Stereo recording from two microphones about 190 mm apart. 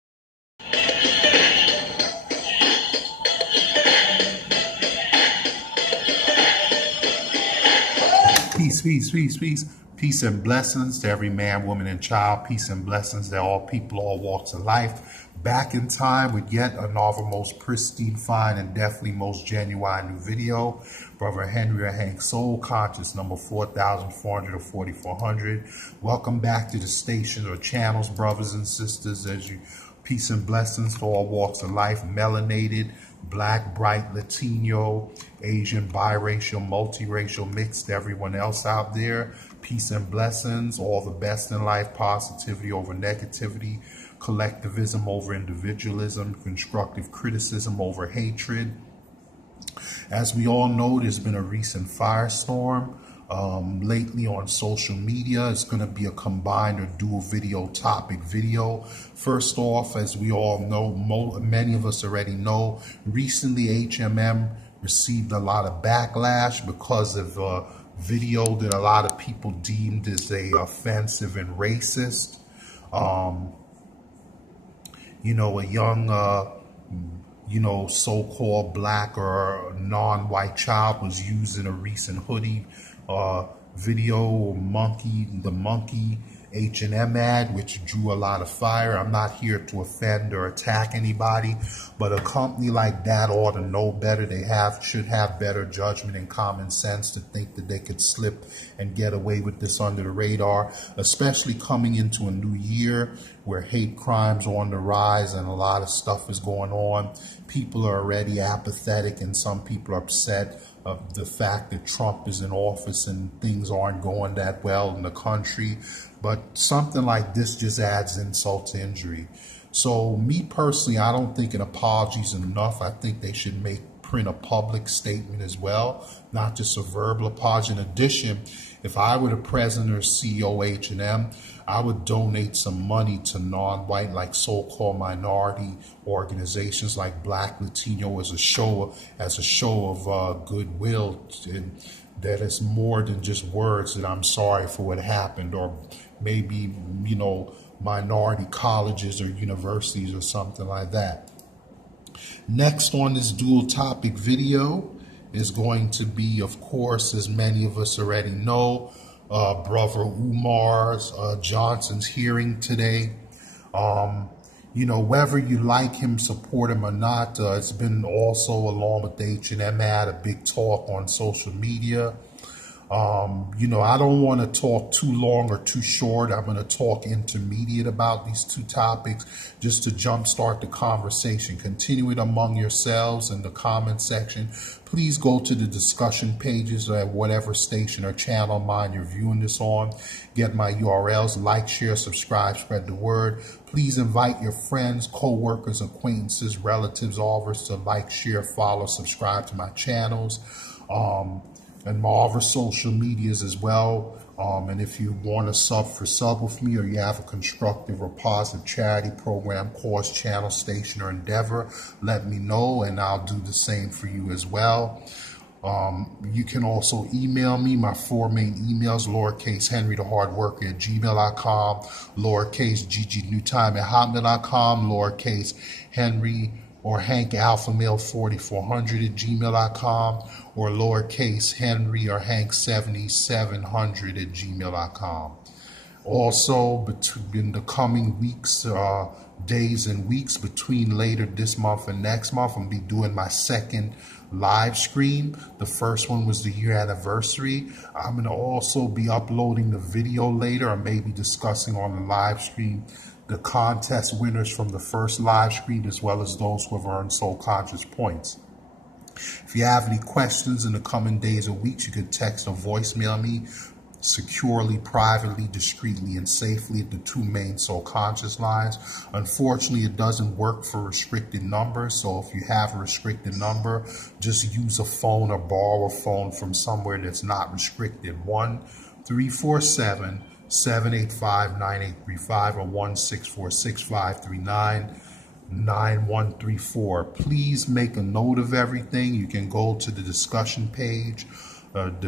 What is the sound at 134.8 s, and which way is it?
Speech, 35° right (ahead or behind).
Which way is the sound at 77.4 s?
20° right (ahead or behind).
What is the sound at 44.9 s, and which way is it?
Speech, 10° right (ahead or behind).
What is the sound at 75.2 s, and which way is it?
Speech, 15° right (ahead or behind).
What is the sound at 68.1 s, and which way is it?
Speech, centre (ahead or behind).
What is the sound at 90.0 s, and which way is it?
Speech, 15° right (ahead or behind).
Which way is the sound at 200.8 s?
20° right (ahead or behind).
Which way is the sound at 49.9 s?
20° right (ahead or behind).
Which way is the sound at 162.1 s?
15° right (ahead or behind).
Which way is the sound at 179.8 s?
25° right (ahead or behind).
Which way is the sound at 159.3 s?
45° right (ahead or behind).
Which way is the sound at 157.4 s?
30° right (ahead or behind).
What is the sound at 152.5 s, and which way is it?
Speech, 40° right (ahead or behind).